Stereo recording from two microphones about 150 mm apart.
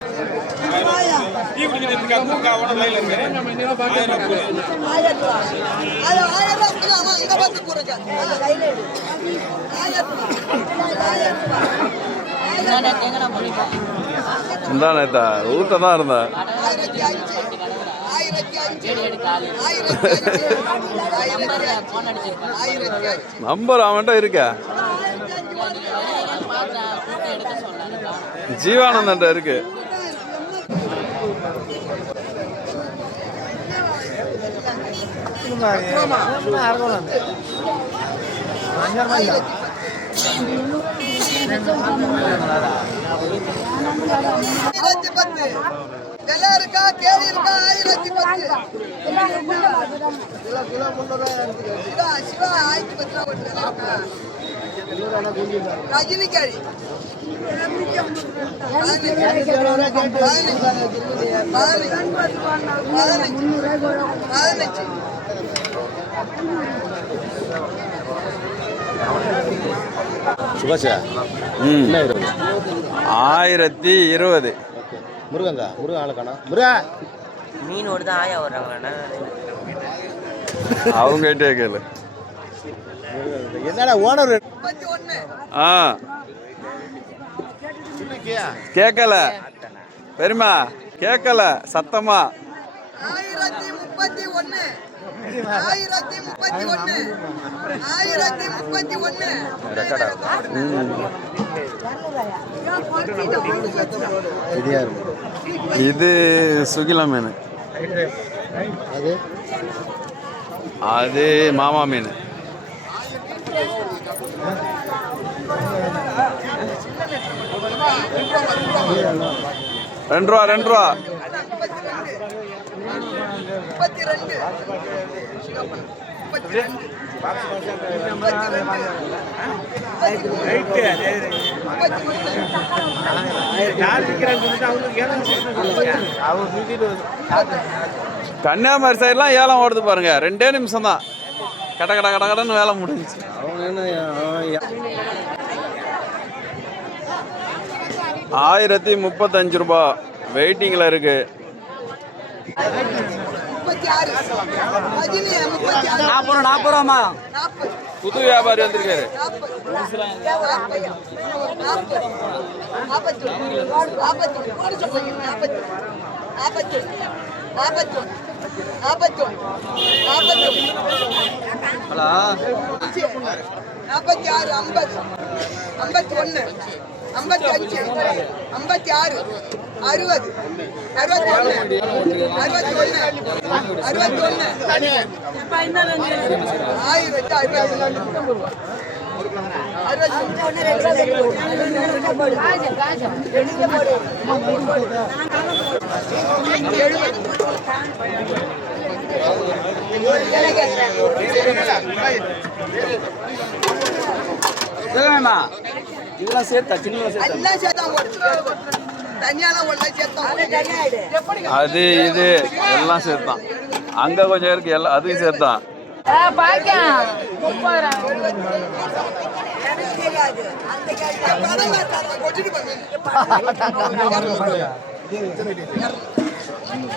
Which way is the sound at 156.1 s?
15° left (ahead or behind).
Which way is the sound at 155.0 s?
30° right (ahead or behind).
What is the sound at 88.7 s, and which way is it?
A man's voice, 15° right (ahead or behind).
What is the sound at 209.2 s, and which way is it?
Speech, 30° right (ahead or behind).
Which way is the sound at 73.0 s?
15° right (ahead or behind).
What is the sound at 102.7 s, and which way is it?
A man's voice, 25° right (ahead or behind).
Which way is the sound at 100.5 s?
20° right (ahead or behind).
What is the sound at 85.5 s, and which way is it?
A man's voice, 15° right (ahead or behind).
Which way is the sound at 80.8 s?
15° right (ahead or behind).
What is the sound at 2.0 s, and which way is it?
A man's voice, 45° right (ahead or behind).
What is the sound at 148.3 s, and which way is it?
A man's voice, 15° right (ahead or behind).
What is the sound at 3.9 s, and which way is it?
A man's voice, 45° right (ahead or behind).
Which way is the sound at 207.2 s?
30° right (ahead or behind).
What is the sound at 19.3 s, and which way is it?
Speech, 30° right (ahead or behind).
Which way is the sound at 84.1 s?
20° right (ahead or behind).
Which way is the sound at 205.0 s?
20° left (ahead or behind).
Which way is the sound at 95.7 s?
25° right (ahead or behind).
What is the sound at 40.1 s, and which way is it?
Speech, 30° right (ahead or behind).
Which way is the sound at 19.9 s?
5° right (ahead or behind).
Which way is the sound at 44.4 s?
30° right (ahead or behind).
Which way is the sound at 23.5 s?
10° right (ahead or behind).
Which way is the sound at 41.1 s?
30° right (ahead or behind).